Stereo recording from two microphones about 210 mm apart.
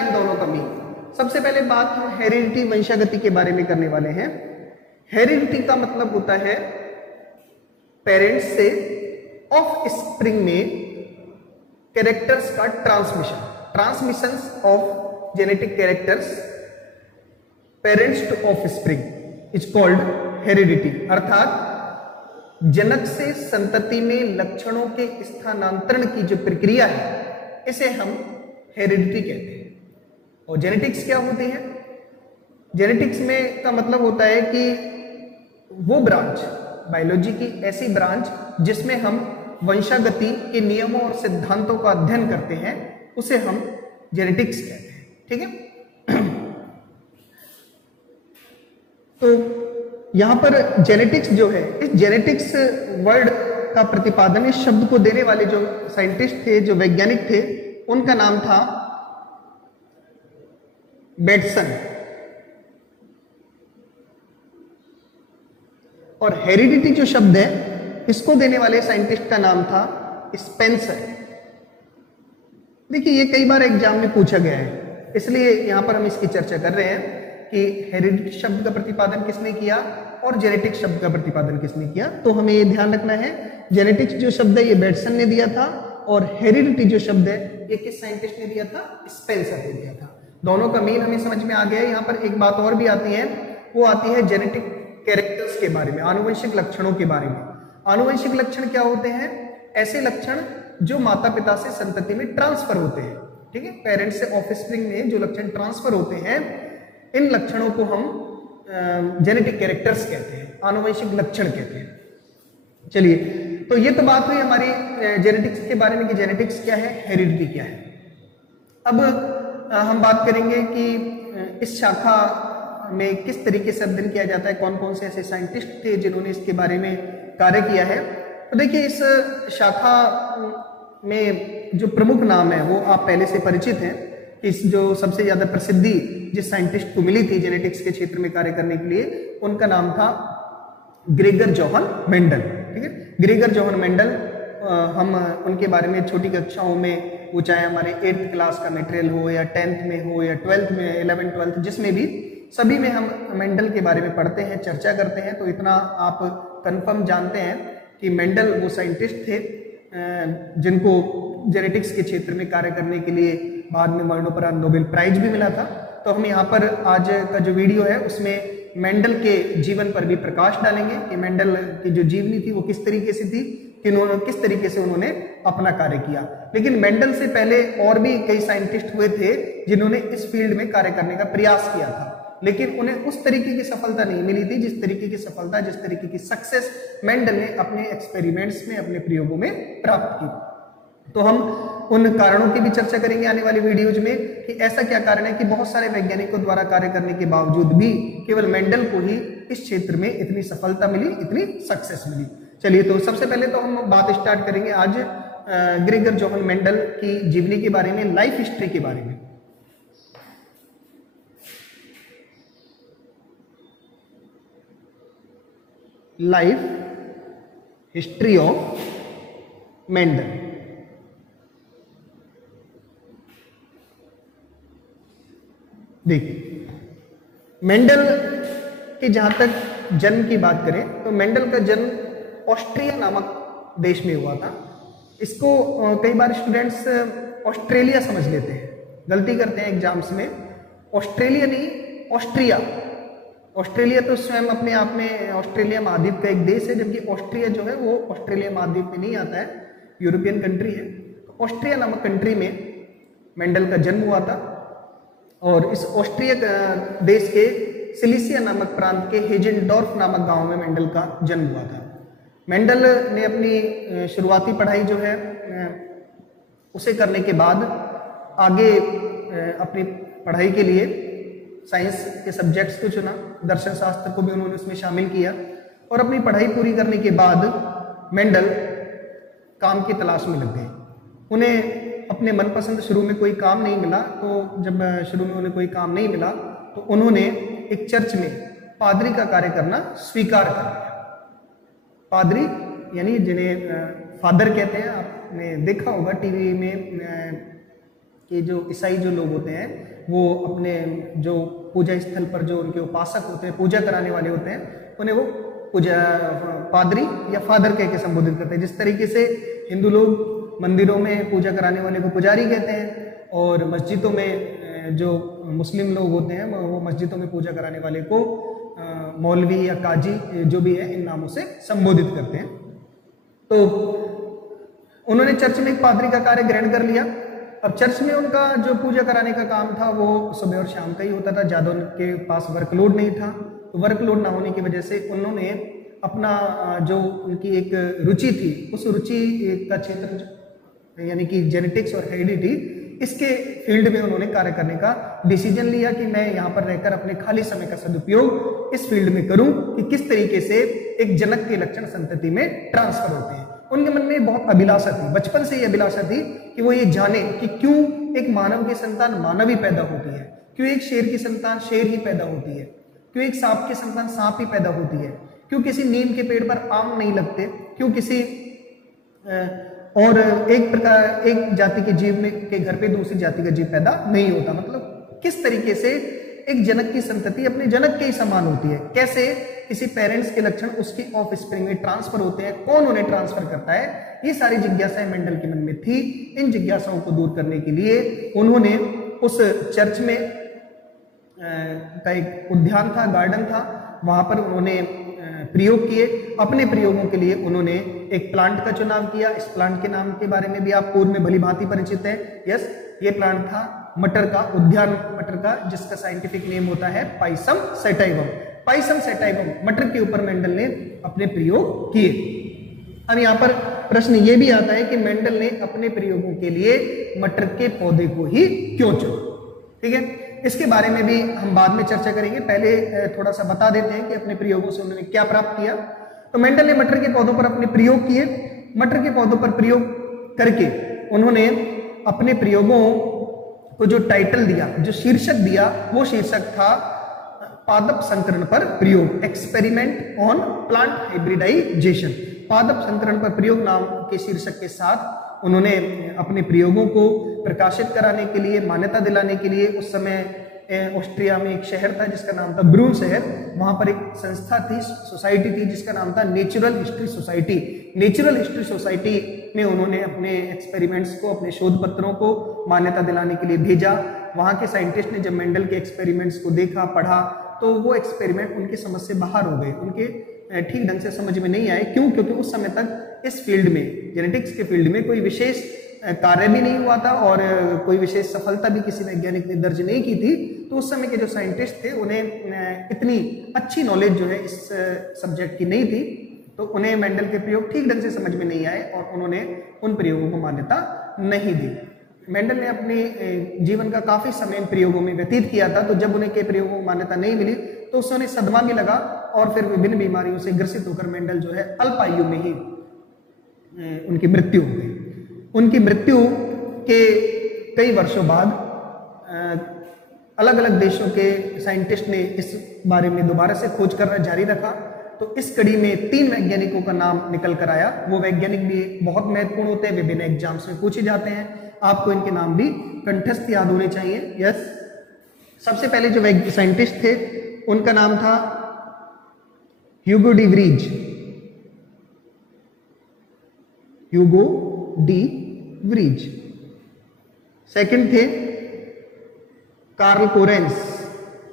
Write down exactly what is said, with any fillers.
इन दोनों का मीन। सबसे पहले बात हम हेरिडिटी वंशागति के बारे में करने वाले हैं। हेरिडिटी का मतलब होता है पेरेंट्स से ऑफ स्प्रिंग में कैरेक्टर्स का transmission, transmission of genetic characters parents two of spring is called heredity. अर्थात जनक से संतति में लक्षणों के स्थानांतरण की जो प्रक्रिया है इसे हम हेरिडिटी कहते हैं। और जेनेटिक्स क्या होती है? जेनेटिक्स में का मतलब होता है कि वो ब्रांच, बायोलॉजी की ऐसी ब्रांच जिसमें हम वंशागति के नियमों और सिद्धांतों का अध्ययन करते हैं उसे हम जेनेटिक्स कहते हैं। ठीक है, तो यहां पर जेनेटिक्स जो है, इस जेनेटिक्स वर्ड का प्रतिपादन, इस शब्द को देने वाले जो साइंटिस्ट थे, जो वैज्ञानिक थे, उनका नाम था बेटसन। और हेरिडिटी जो शब्द है इसको देने वाले साइंटिस्ट का नाम था स्पेंसर। देखिए ये कई बार एग्जाम में पूछा गया है, इसलिए यहां पर हम इसकी चर्चा कर रहे हैं कि हेरिडिटी शब्द का प्रतिपादन किसने किया और जेनेटिक्स शब्द का प्रतिपादन किसने किया। तो हमें ये ध्यान रखना है, जेनेटिक्स जो शब्द है ये बेटसन ने दिया था और हेरिडिटी जो शब्द है ये किस साइंटिस्ट ने दिया था? स्पेंसर ने दिया था। दोनों का मीन हमें समझ में आ गया है। यहाँ पर एक बात और भी आती है, वो आती है जेनेटिक कैरेक्टर्स के बारे में, आनुवंशिक लक्षणों के बारे में। आनुवंशिक लक्षण क्या होते हैं? ऐसे लक्षण जो माता पिता से संतति में ट्रांसफर होते हैं। ठीक है, पेरेंट्स से ऑफस्प्रिंग में जो लक्षण ट्रांसफर होते हैं, इन लक्षणों को हम जेनेटिक कैरेक्टर्स कहते हैं, आनुवंशिक लक्षण कहते हैं। चलिए, तो ये तो बात हुई हमारी जेनेटिक्स के बारे में कि जेनेटिक्स क्या है, हेरिडिटी क्या है। अब हम बात करेंगे कि इस शाखा में किस तरीके से अध्ययन किया जाता है, कौन कौन से ऐसे साइंटिस्ट थे जिन्होंने इसके बारे में कार्य किया है। तो देखिए इस शाखा में जो प्रमुख नाम है वो आप पहले से परिचित हैं। इस जो सबसे ज्यादा प्रसिद्धि जिस साइंटिस्ट को मिली थी जेनेटिक्स के क्षेत्र में कार्य करने के लिए, उनका नाम था ग्रेगर जोहान मेंडल। ठीक है, ग्रेगर जोहान मेंडल, हम उनके बारे में छोटी कक्षाओं में, वो चाहे हमारे एट्थ क्लास का मटेरियल हो या टेंथ में हो या ट्वेल्थ में, इलेवन ट्वेल्थ, जिसमें भी, सभी में हम मेंडल के बारे में पढ़ते हैं, चर्चा करते हैं। तो इतना आप कंफर्म जानते हैं कि मेंडल वो साइंटिस्ट थे जिनको जेनेटिक्स के क्षेत्र में कार्य करने के लिए बाद में मरणोपरांत नोबेल प्राइज भी मिला था। तो हम यहाँ पर आज का जो वीडियो है उसमें मेंडल के जीवन पर भी प्रकाश डालेंगे कि मेंडल की जो जीवनी थी वो किस तरीके से थी, कि उन्होंने किस तरीके से उन्होंने अपना कार्य किया। लेकिन मेंडल से पहले और भी कई साइंटिस्ट हुए थे जिन्होंने इस फील्ड में कार्य करने का प्रयास किया था, लेकिन उन्हें उस तरीके की सफलता नहीं मिली थी जिस तरीके की सफलता, जिस तरीके की सक्सेस मेंडल ने अपने एक्सपेरिमेंट्स में, अपने प्रयोगों में प्राप्त की। तो हम उन कारणों की भी चर्चा करेंगे आने वाली वीडियोज में कि ऐसा क्या कारण है कि बहुत सारे वैज्ञानिकों द्वारा कार्य करने के बावजूद भी केवल मेंडल को ही इस क्षेत्र में इतनी सफलता मिली, इतनी सक्सेस मिली। चलिए, तो सबसे पहले तो हम बात स्टार्ट करेंगे आज ग्रेगर जोहान मेंडल की जीवनी के बारे में, लाइफ हिस्ट्री के बारे में। Life history of Mendel. देखिए, मेंडल के जहां तक जन्म की बात करें तो मेंडल का जन्म ऑस्ट्रिया नामक देश में हुआ था। इसको कई बार स्टूडेंट्स ऑस्ट्रेलिया समझ लेते हैं, गलती करते हैं एग्जाम्स में। ऑस्ट्रेलिया नहीं, ऑस्ट्रिया। ऑस्ट्रेलिया तो स्वयं अपने आप में ऑस्ट्रेलिया महाद्वीप का एक देश है, जबकि ऑस्ट्रिया जो है वो ऑस्ट्रेलिया महाद्वीप में नहीं आता है, यूरोपियन कंट्री है। ऑस्ट्रिया नामक कंट्री में मेंडल का जन्म हुआ था और इस ऑस्ट्रिया देश के सिलिसिया नामक प्रांत के हेजेनडॉर्फ नामक गांव में मेंडल का जन्म हुआ था। मेंडल ने अपनी शुरुआती पढ़ाई जो है उसे करने के बाद आगे अपनी पढ़ाई के लिए साइंस के सब्जेक्ट्स को चुना, दर्शन शास्त्र को भी उन्होंने उसमें शामिल किया और अपनी पढ़ाई पूरी करने के बाद मेंडल काम की तलाश में लग गए। उन्हें अपने मनपसंद शुरू में कोई काम नहीं मिला, तो जब शुरू में उन्हें कोई काम नहीं मिला तो उन्होंने एक चर्च में पादरी का कार्य करना स्वीकार कर लिया। पादरी यानी जिन्हें फादर कहते हैं, आपने देखा होगा टीवी में कि जो ईसाई जो लोग होते हैं वो अपने जो पूजा स्थल पर जो उनके उपासक होते हैं, पूजा कराने वाले होते हैं, उन्हें वो पूजा पादरी या फादर कह के संबोधित करते हैं। जिस तरीके से हिंदू लोग मंदिरों में पूजा कराने वाले को पुजारी कहते हैं और मस्जिदों में जो मुस्लिम लोग होते हैं वो मस्जिदों में पूजा कराने वाले को मौलवी या काजी जो भी है इन नामों से संबोधित करते हैं। तो उन्होंने चर्च में एक पादरी का कार्य ग्रहण कर लिया। अब चर्च में उनका जो पूजा कराने का काम था वो सुबह और शाम का ही होता था, ज़्यादा उनके पास वर्कलोड नहीं था। तो वर्कलोड ना होने की वजह से उन्होंने अपना जो उनकी एक रुचि थी उस रुचि का क्षेत्र यानी कि जेनेटिक्स और हेरिडिटी, इसके फील्ड में उन्होंने कार्य करने का डिसीजन लिया कि मैं यहाँ पर रहकर अपने खाली समय का सदुपयोग इस फील्ड में करूं कि किस तरीके से एक जनक के लक्षण संतति में ट्रांसफर होते हैं। उनके मन में बहुत अभिलाषा थी, बचपन से ये अभिलाषा थी कि वो ये जाने कि क्यों एक मानव की संतान मानव ही पैदा होती है, क्यों एक शेर की संतान शेर ही पैदा होती है, क्यों एक सांप की संतान सांप ही पैदा होती है, क्यों किसी नीम के पेड़ पर आम नहीं लगते, क्यों किसी और एक प्रकार एक जाति के जीव में के घर पे दूसरी जाति का जीव पैदा नहीं होता। मतलब किस तरीके से एक जनक की संतति अपने जनक के ही समान होती है, कैसे किसी पेरेंट्स के लक्षण उसकी ऑफ स्प्रिंग में ट्रांसफर होते हैं, कौन उन्हें ट्रांसफर करता है, ये सारी जिज्ञासाएं मेंडल के मन में थी। इन जिज्ञासाओं को दूर करने के लिए उन्होंने उस चर्च में का एक उद्यान था, गार्डन था, वहां पर उन्होंने प्रयोग किए। अपने प्रयोगों के लिए उन्होंने एक प्लांट का चुनाव किया। इस प्लांट के नाम के बारे में भी आप पूर्व में भली भांति परिचित हैं। यस, ये प्लांट था मटर का, उद्यान मटर का, जिसका साइंटिफिक नेम होता है पाइसम सैटाइवम। पाइसम सैटाइवम मटर के ऊपर मेंडल ने अपने प्रयोग किए। अब यहाँ पर प्रश्न ये भी आता है कि मेंडल ने अपने प्रयोगों के लिए मटर के पौधे को ही क्यों चुना। ठीक है, इसके बारे में भी हम बाद में चर्चा करेंगे, पहले थोड़ा सा बता देते हैं कि अपने प्रयोगों से उन्होंने क्या प्राप्त किया। तो मेंडल ने मटर के पौधों पर अपने प्रयोग किए। मटर के पौधों पर प्रयोग करके उन्होंने अपने प्रयोगों को जो टाइटल दिया, जो शीर्षक दिया, वो शीर्षक था पादप संकरण पर प्रयोग, एक्सपेरिमेंट ऑन प्लांट हाइब्रिडाइजेशन। पादप संकरण पर प्रयोग नाम के शीर्षक के साथ उन्होंने अपने प्रयोगों को प्रकाशित कराने के लिए, मान्यता दिलाने के लिए, उस समय ऑस्ट्रिया में एक शहर था जिसका नाम था ब्रून शहर, वहां पर एक संस्था थी, सोसाइटी थी जिसका नाम था natural history society. Natural history society में उन्होंने अपने एक्सपेरिमेंट्स को, अपने शोध पत्रों को मान्यता दिलाने के लिए भेजा। वहां के साइंटिस्ट ने जब मेंडल के एक्सपेरिमेंट्स को देखा, पढ़ा, तो वो एक्सपेरिमेंट उनकी समझ से बाहर हो गए, उनके ठीक ढंग से समझ में नहीं आए। क्यों? क्योंकि उस समय तक इस फील्ड में, जेनेटिक्स के फील्ड में कोई विशेष कार्य भी नहीं हुआ था और कोई विशेष सफलता भी किसी वैज्ञानिक ने दर्ज नहीं की थी। तो उस समय के जो साइंटिस्ट थे उन्हें इतनी अच्छी नॉलेज जो है इस सब्जेक्ट की नहीं थी, तो उन्हें मेंडल के प्रयोग ठीक ढंग से समझ में नहीं आए और उन्होंने उन प्रयोगों को मान्यता नहीं दी। मेंडल ने अपने जीवन का काफी समय इन प्रयोगों में व्यतीत किया था, तो जब उन्हें के प्रयोगों को मान्यता नहीं मिली तो उससे उन्हें सदमा भी लगा और फिर विभिन्न बीमारियों से ग्रसित होकर मेंडल जो है अल्प आयु में ही उनकी मृत्यु हो गई। उनकी मृत्यु के कई वर्षों बाद अलग अलग देशों के साइंटिस्ट ने इस बारे में दोबारा से खोज करना जारी रखा। तो इस कड़ी में तीन वैज्ञानिकों का नाम निकल कर आया। वो वैज्ञानिक भी बहुत महत्वपूर्ण होते हैं, विभिन्न एग्जाम्स में पूछे जाते हैं, आपको इनके नाम भी कंठस्थ याद होने चाहिए। यस, सबसे पहले जो साइंटिस्ट थे उनका नाम था Hugo de Vries. Hugo de Vries. Second थे कार्ल कोरेंस।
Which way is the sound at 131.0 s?
55° left (ahead or behind).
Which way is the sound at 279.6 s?
55° left (ahead or behind).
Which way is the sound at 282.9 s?
55° left (ahead or behind).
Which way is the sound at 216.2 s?
55° left (ahead or behind).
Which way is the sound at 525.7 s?
55° left (ahead or behind).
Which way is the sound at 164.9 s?
55° left (ahead or behind).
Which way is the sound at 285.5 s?
55° left (ahead or behind).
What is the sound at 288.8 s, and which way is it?
A man's voice, 55° left (ahead or behind).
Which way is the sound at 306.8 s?
55° left (ahead or behind).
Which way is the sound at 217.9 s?
55° left (ahead or behind).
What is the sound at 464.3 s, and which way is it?
A man's voice, 55° left (ahead or behind).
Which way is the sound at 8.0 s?
55° left (ahead or behind).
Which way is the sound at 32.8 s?
50° left (ahead or behind).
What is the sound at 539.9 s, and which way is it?
A man's voice, 55° left (ahead or behind).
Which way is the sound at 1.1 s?
60° left (ahead or behind).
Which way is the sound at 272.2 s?
55° left (ahead or behind).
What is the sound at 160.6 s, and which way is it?
A man's voice, 55° left (ahead or behind).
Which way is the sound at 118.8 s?
55° left (ahead or behind).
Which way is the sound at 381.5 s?
55° left (ahead or behind).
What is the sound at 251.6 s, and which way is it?
A man's voice, 55° left (ahead or behind).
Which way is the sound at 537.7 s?
55° left (ahead or behind).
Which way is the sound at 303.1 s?
60° left (ahead or behind).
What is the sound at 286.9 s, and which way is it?
Mantra, 55° left (ahead or behind).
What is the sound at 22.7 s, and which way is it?
Speech, 55° left (ahead or behind).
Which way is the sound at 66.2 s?
55° left (ahead or behind).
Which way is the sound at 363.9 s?
55° left (ahead or behind).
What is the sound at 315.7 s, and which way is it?
A man's voice, 55° left (ahead or behind).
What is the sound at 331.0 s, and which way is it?
A man's voice, 55° left (ahead or behind).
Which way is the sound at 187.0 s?
50° left (ahead or behind).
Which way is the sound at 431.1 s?
55° left (ahead or behind).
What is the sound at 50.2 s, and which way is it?
A man's voice, 55° left (ahead or behind).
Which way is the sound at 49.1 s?
50° left (ahead or behind).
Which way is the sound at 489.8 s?
55° left (ahead or behind).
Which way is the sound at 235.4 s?
55° left (ahead or behind).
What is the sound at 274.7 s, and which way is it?
A man's voice, 55° left (ahead or behind).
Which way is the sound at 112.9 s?
55° left (ahead or behind).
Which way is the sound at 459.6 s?
55° left (ahead or behind).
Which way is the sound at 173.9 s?
55° left (ahead or behind).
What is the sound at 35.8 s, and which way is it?
A man's voice, 55° left (ahead or behind).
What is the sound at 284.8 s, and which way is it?
Mantra, 55° left (ahead or behind).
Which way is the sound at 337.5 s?
55° left (ahead or behind).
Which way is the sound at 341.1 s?
55° left (ahead or behind).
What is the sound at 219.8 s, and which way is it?
A man's voice, 55° left (ahead or behind).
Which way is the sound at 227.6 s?
55° left (ahead or behind).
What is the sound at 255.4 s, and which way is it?
A man's voice, 55° left (ahead or behind).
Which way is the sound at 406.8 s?
55° left (ahead or behind).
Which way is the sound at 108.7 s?
55° left (ahead or behind).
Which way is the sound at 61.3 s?
55° left (ahead or behind).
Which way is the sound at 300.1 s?
55° left (ahead or behind).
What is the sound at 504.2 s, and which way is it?
A man's voice, 55° left (ahead or behind).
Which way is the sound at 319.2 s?
55° left (ahead or behind).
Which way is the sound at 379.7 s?
55° left (ahead or behind).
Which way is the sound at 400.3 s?
55° left (ahead or behind).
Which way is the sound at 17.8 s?
55° left (ahead or behind).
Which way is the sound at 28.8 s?
50° left (ahead or behind).